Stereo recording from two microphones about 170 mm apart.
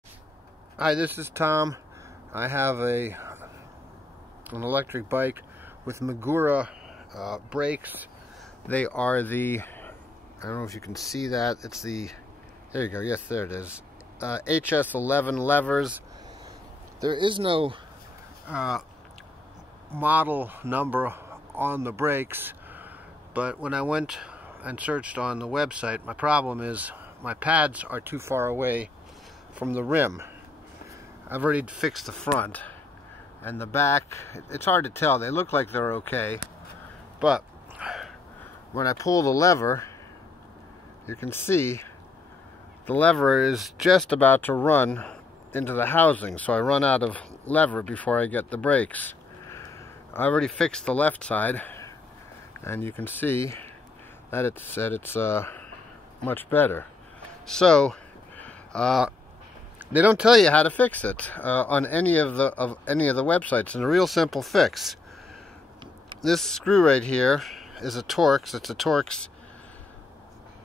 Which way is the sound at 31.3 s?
10° right (ahead or behind).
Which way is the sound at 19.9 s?
10° right (ahead or behind).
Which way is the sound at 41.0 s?
15° left (ahead or behind).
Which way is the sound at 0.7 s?
5° right (ahead or behind).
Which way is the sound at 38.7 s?
20° left (ahead or behind).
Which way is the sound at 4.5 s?
10° right (ahead or behind).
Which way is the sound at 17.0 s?
25° right (ahead or behind).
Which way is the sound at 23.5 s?
5° right (ahead or behind).